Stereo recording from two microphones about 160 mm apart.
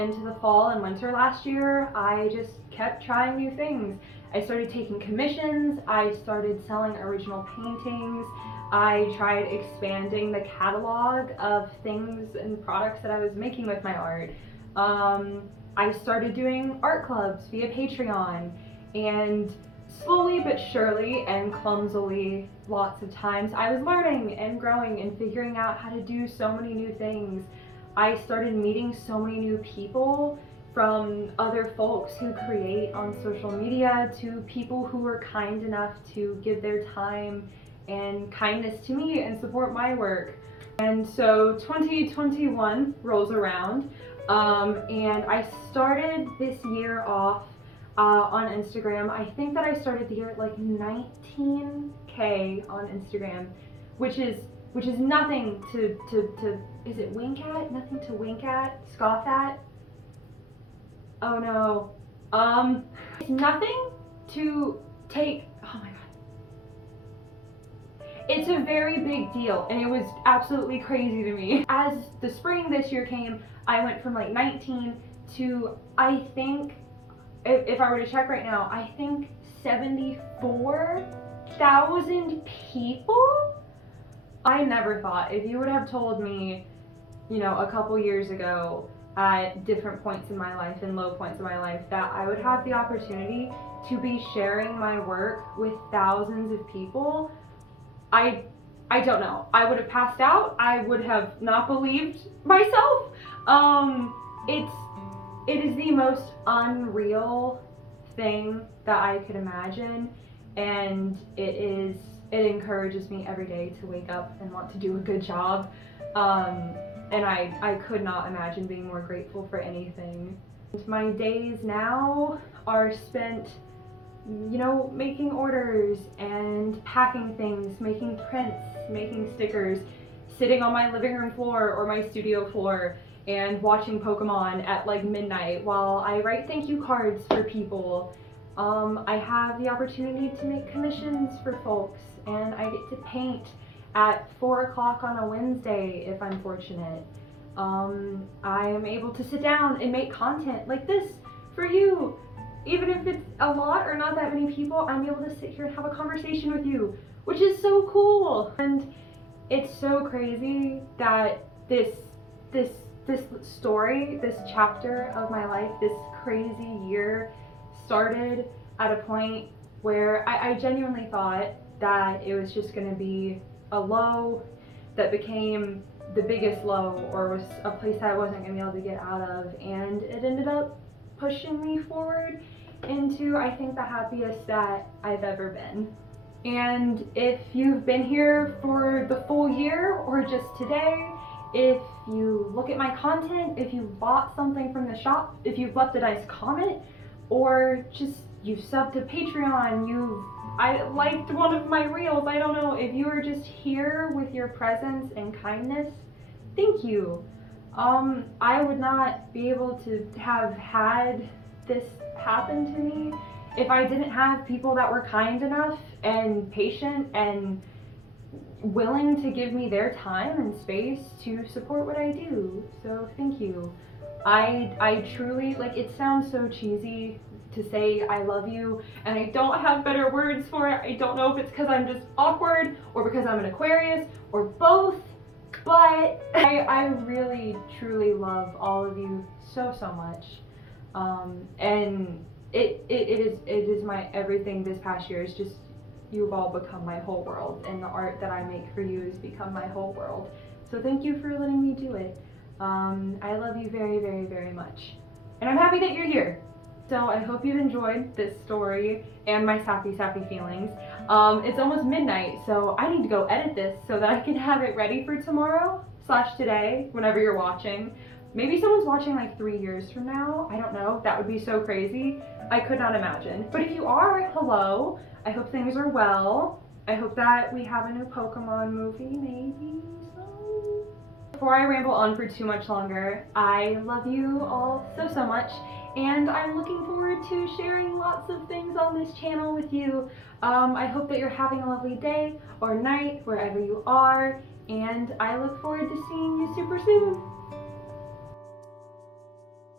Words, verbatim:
Into the fall and winter last year, I just kept trying new things. I started taking commissions, I started selling original paintings, I tried expanding the catalog of things and products that I was making with my art. Um, I started doing art clubs via Patreon, and slowly but surely and clumsily lots of times, I was learning and growing and figuring out how to do so many new things. I started meeting so many new people, from other folks who create on social media to people who were kind enough to give their time and kindness to me and support my work. And so twenty twenty-one rolls around, um, and I started this year off uh, on Instagram. I think that I started the year at like nineteen K on Instagram, which is which is nothing to, to, to, is it wink at? Nothing to wink at? Scoff at? Oh no. Um, it's nothing to take, oh my god. It's a very big deal, and it was absolutely crazy to me. As the spring this year came, I went from like nineteen to, I think, if, if I were to check right now, I think seventy-four thousand people? I never thought, if you would have told me, you know, a couple years ago at different points in my life and low points in my life that I would have the opportunity to be sharing my work with thousands of people, I I don't know. I would have passed out. I would have not believed myself. Um, it's it is the most unreal thing that I could imagine, and it is it encourages me every day to wake up and want to do a good job. Um, and I, I could not imagine being more grateful for anything. My days now are spent, you know, making orders and packing things, making prints, making stickers, sitting on my living room floor or my studio floor and watching Pokemon at like midnight while I write thank you cards for people. Um, I have the opportunity to make commissions for folks, and I get to paint at four o'clock on a Wednesday if I'm fortunate. Um, I am able to sit down and make content like this for you. Even if it's a lot or not that many people, I'm able to sit here and have a conversation with you, which is so cool. And it's so crazy that this, this, this story, this chapter of my life, this crazy year started at a point where I, I genuinely thought that it was just gonna be a low that became the biggest low, or was a place that I wasn't gonna be able to get out of, and it ended up pushing me forward into, I think, the happiest that I've ever been. And if you've been here for the full year or just today, if you look at my content, if you bought something from the shop, if you've left a nice comment, or just you've subbed to Patreon, you've I liked one of my reels, I don't know, if you are just here with your presence and kindness, thank you. Um, I would not be able to have had this happen to me if I didn't have people that were kind enough and patient and willing to give me their time and space to support what I do. So thank you. I, I truly, like, it sounds so cheesy to say I love you, and I don't have better words for it. I don't know if it's because I'm just awkward or because I'm an Aquarius or both, but I, I really truly love all of you so so much, um, and it, it it is it is my everything this past year. Is just, you've all become my whole world, and the art that I make for you has become my whole world. So thank you for letting me do it. Um, I love you very very very much, and I'm happy that you're here. So I hope you enjoyed this story and my sappy sappy feelings. Um, it's almost midnight, so I need to go edit this so that I can have it ready for tomorrow slash today, whenever you're watching. Maybe someone's watching like three years from now. I don't know. That would be so crazy. I could not imagine. But if you are, hello. I hope things are well. I hope that we have a new Pokemon movie, maybe. So before I ramble on for too much longer, I love you all so so much. And I'm looking forward to sharing lots of things on this channel with you. Um, I hope that you're having a lovely day or night, wherever you are, and I look forward to seeing you super soon.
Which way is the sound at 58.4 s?
20° left (ahead or behind).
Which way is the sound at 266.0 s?
15° left (ahead or behind).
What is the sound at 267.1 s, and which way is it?
A woman's voice, centre (ahead or behind).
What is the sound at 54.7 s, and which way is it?
A woman's voice, 15° left (ahead or behind).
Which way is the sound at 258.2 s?
10° left (ahead or behind).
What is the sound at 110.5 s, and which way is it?
A woman's voice, 20° left (ahead or behind).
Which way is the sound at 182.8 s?
15° left (ahead or behind).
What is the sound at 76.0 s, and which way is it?
A woman's voice, 10° left (ahead or behind).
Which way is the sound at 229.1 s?
10° left (ahead or behind).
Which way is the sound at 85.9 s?
10° left (ahead or behind).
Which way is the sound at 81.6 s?
15° left (ahead or behind).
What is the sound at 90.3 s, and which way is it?
A woman's voice, centre (ahead or behind).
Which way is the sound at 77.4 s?
20° left (ahead or behind).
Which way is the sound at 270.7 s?
Centre (ahead or behind).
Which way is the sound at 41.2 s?
15° left (ahead or behind).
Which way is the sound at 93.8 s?
10° left (ahead or behind).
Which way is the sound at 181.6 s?
Centre (ahead or behind).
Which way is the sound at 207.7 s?
20° left (ahead or behind).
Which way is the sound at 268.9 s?
20° left (ahead or behind).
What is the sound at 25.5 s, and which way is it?
A woman's voice, 20° left (ahead or behind).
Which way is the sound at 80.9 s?
Centre (ahead or behind).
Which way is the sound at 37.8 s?
20° left (ahead or behind).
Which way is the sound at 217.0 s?
Centre (ahead or behind).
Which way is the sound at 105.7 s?
15° left (ahead or behind).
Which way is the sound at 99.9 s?
15° left (ahead or behind).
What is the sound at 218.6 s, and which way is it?
A woman's voice, 20° left (ahead or behind).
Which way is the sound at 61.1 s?
20° left (ahead or behind).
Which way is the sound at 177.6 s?
10° left (ahead or behind).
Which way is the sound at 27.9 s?
20° left (ahead or behind).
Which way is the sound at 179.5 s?
20° left (ahead or behind).